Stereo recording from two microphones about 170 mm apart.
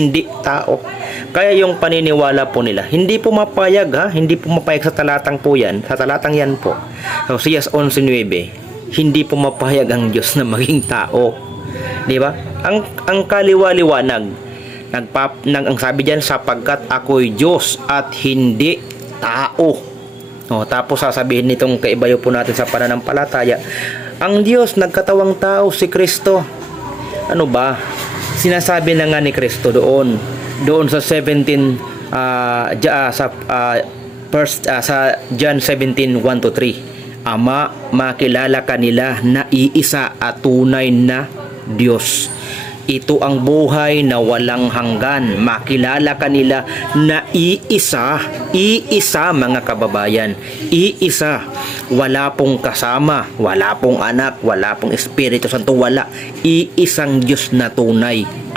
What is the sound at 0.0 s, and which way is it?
A man's voice, centre (ahead or behind).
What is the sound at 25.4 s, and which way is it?
Speech, 20° right (ahead or behind).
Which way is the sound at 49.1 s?
Centre (ahead or behind).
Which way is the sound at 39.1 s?
5° right (ahead or behind).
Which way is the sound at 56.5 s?
45° right (ahead or behind).